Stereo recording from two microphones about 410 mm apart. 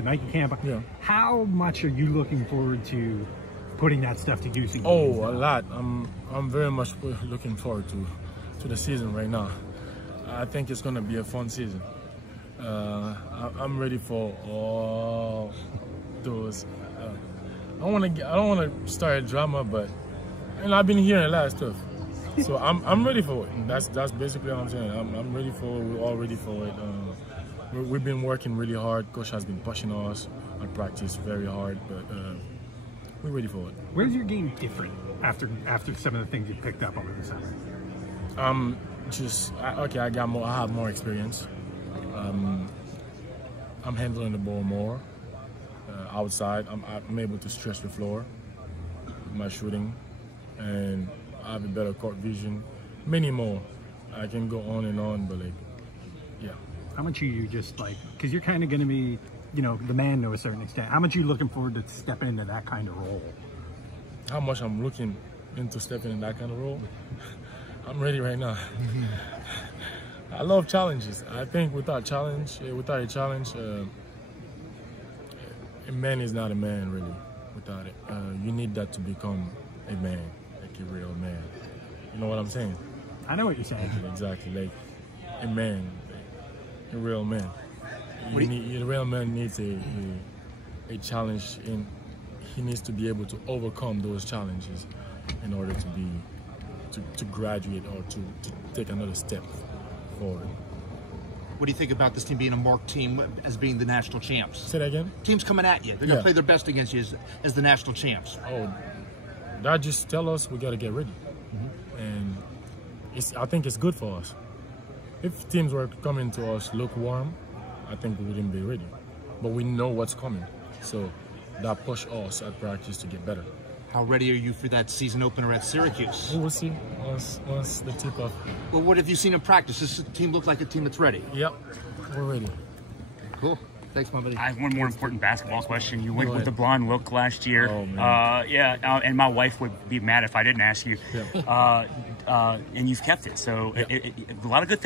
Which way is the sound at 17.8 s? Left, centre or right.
Centre.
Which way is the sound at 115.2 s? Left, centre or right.
Centre.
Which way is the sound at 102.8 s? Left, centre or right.
Centre.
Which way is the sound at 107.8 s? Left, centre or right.
Centre.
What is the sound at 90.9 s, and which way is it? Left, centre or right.
Speech, centre.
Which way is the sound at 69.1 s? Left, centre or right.
Centre.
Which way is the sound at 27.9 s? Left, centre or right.
Centre.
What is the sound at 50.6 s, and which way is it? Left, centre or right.
Speech, centre.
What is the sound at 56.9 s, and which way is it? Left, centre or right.
Speech, centre.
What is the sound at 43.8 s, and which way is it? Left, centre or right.
A man's voice, centre.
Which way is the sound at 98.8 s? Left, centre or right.
Centre.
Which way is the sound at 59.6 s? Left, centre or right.
Centre.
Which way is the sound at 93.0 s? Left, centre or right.
Centre.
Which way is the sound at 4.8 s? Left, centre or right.
Centre.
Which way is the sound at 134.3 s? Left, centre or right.
Centre.